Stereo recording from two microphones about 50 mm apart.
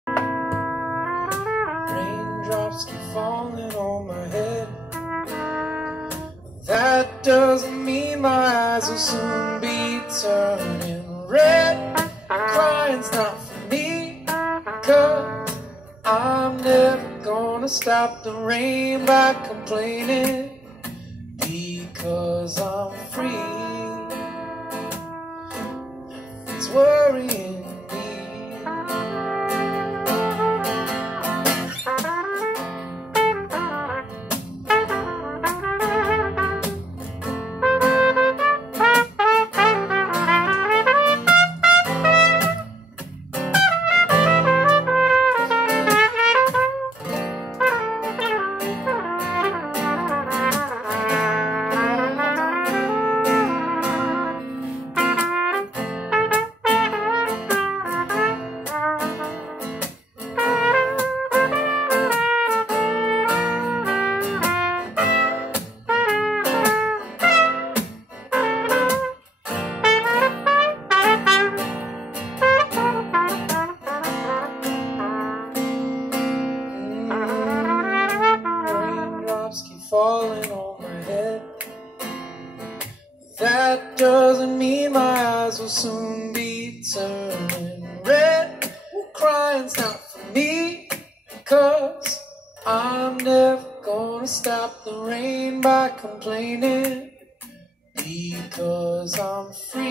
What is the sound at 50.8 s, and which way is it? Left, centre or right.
Music, right.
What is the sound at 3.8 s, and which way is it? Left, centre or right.
Music, centre.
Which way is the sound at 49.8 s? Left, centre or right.
Centre.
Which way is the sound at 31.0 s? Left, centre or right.
Right.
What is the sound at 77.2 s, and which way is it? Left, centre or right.
Trumpet, centre.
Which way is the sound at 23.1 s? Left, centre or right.
Centre.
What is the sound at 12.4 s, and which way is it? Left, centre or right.
Speech, centre.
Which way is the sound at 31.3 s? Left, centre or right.
Centre.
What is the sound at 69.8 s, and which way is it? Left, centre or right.
Trumpet, centre.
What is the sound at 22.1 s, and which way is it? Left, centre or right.
Mantra, centre.